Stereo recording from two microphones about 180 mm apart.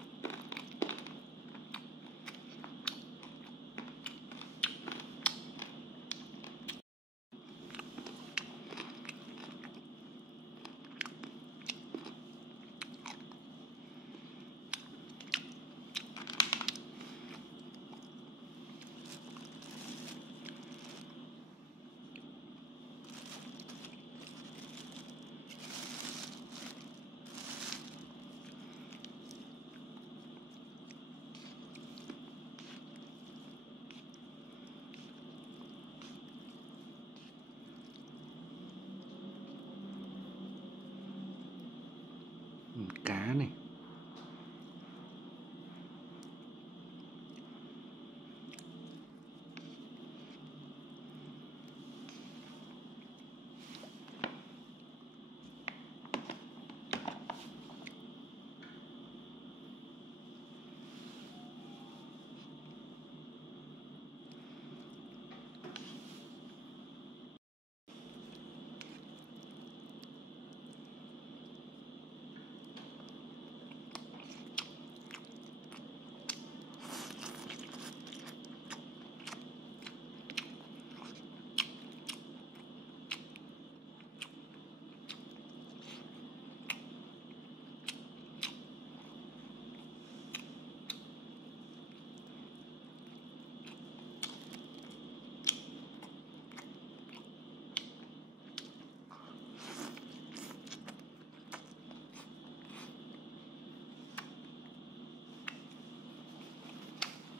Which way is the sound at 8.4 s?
5° right (ahead or behind).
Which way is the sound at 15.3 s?
Centre (ahead or behind).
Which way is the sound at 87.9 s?
Centre (ahead or behind).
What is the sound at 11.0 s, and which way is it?
Biting, 5° right (ahead or behind).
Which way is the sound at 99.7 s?
5° right (ahead or behind).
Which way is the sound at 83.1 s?
5° left (ahead or behind).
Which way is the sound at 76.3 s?
5° left (ahead or behind).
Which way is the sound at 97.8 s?
5° left (ahead or behind).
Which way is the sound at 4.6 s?
5° left (ahead or behind).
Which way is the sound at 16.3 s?
20° left (ahead or behind).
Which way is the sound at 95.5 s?
15° left (ahead or behind).